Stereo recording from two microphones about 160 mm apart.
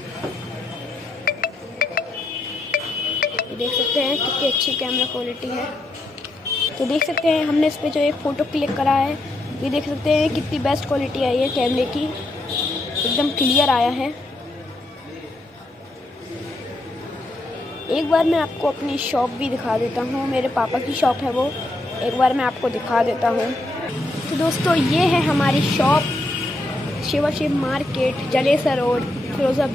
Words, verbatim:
देख सकते हैं कितनी अच्छी कैमरा क्वालिटी है। तो देख सकते हैं हमने इस पर जो एक फ़ोटो क्लिक करा है, ये देख सकते हैं कितनी बेस्ट क्वालिटी आई है कैमरे की, एकदम क्लियर आया है। एक बार मैं आपको अपनी शॉप भी दिखा देता हूँ, मेरे पापा की शॉप है वो, एक बार मैं आपको दिखा देता हूँ। तो दोस्तों ये है हमारी shop, Shiva Shiv market, Jalesar road, फिरोजा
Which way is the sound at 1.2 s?
65° left (ahead or behind).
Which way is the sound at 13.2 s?
Centre (ahead or behind).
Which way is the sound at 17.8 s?
5° right (ahead or behind).